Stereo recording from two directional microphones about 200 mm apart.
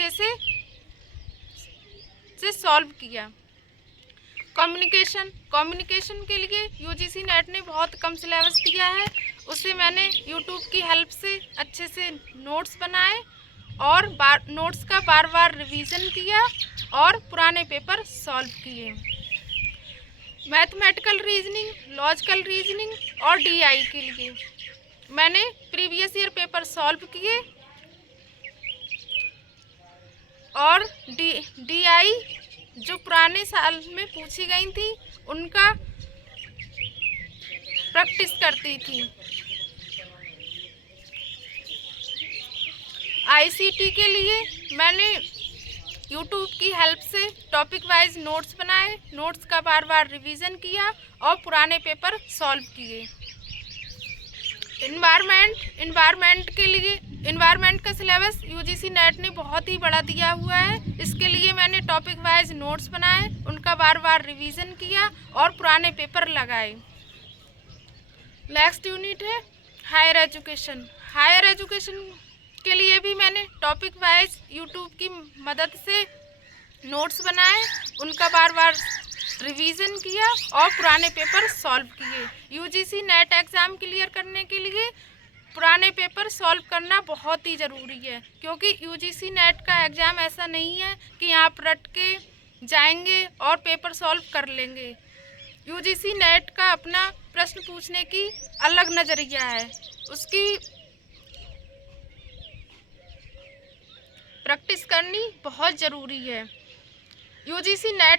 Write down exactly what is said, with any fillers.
ऐसे से सॉल्व किया। कम्युनिकेशन कम्युनिकेशन के लिए यूजीसी नेट ने बहुत कम सिलेबस दिया है, उसे मैंने यूट्यूब की हेल्प से अच्छे से नोट्स बनाए और बार नोट्स का बार बार रिवीजन किया और पुराने पेपर सॉल्व किए। मैथमेटिकल रीजनिंग, लॉजिकल रीजनिंग और डीआई के लिए मैंने प्रीवियस ईयर पेपर सॉल्व किए और डी डीआई जो पुराने साल में पूछी गई थी उनका प्रैक्टिस करती थी। आईसीटी के लिए मैंने यूट्यूब की हेल्प से टॉपिक वाइज नोट्स बनाए, नोट्स का बार बार रिवीजन किया और पुराने पेपर सॉल्व किए। इन्वायरमेंट इन्वायरमेंट के लिए इन्वायरमेंट का सिलेबस यूजीसी नेट ने बहुत ही बड़ा दिया हुआ है, इसके लिए मैंने टॉपिक वाइज नोट्स बनाए, उनका बार बार रिवीजन किया और पुराने पेपर लगाए। नेक्स्ट यूनिट है हायर एजुकेशन। हायर एजुकेशन के लिए भी मैंने टॉपिक वाइज यूट्यूब की मदद से नोट्स बनाए, उनका बार बार रिवीजन किया और पुराने पेपर सॉल्व किए। यूजीसी नेट एग्ज़ाम क्लियर करने के लिए पुराने पेपर सॉल्व करना बहुत ही ज़रूरी है, क्योंकि यूजीसी नेट का एग्ज़ाम ऐसा नहीं है कि आप रट के जाएंगे और पेपर सॉल्व कर लेंगे। यूजीसी नेट का अपना प्रश्न पूछने की अलग नज़रिया है, उसकी प्रैक्टिस करनी बहुत ज़रूरी है। UGC net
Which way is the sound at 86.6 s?
10° left (ahead or behind).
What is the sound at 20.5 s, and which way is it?
A woman's voice, 10° left (ahead or behind).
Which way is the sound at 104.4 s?
15° left (ahead or behind).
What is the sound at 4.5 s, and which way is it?
A woman's voice, 10° left (ahead or behind).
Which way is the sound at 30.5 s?
10° left (ahead or behind).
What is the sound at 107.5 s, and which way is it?
Speech, 15° left (ahead or behind).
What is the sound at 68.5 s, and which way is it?
A woman's voice, 10° left (ahead or behind).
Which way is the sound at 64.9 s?
10° left (ahead or behind).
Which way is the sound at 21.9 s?
10° left (ahead or behind).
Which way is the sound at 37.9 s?
10° left (ahead or behind).